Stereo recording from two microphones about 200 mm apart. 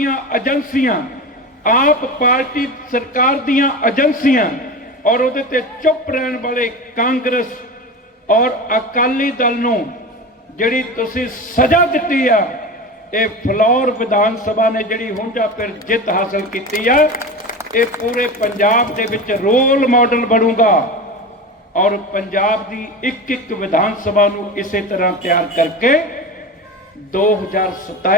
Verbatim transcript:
ਏਜੰਸੀਆਂ ਆਪ ਪਾਰਟੀ सरकार ਦੀਆਂ ਏਜੰਸੀਆਂ और ਉਹਦੇ ਤੇ ਚੁੱਪ ਰਹਿਣ ਵਾਲੇ ਕਾਂਗਰਸ और अकाली दल ਨੂੰ ਜਿਹੜੀ ਤੁਸੀਂ ਸਜ਼ਾ ਦਿੱਤੀ ਆ ਇਹ ਫਲੋਰ ਵਿਧਾਨ ਸਭਾ ਨੇ ਜਿਹੜੀ ਹੁੰਜਾ ਫਿਰ ਜਿੱਤ ਹਾਸਲ ਕੀਤੀ ਆ ਇਹ ਪੂਰੇ ਪੰਜਾਬ ਦੇ ਵਿੱਚ ਰੋਲ ਮਾਡਲ ਬਣੂਗਾ और पंजाब की एक एक विधान सभा नूं इसे तरह तैयार करके दो हज़ार सताई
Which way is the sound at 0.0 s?
45° left (ahead or behind).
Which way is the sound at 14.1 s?
40° left (ahead or behind).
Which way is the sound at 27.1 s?
40° left (ahead or behind).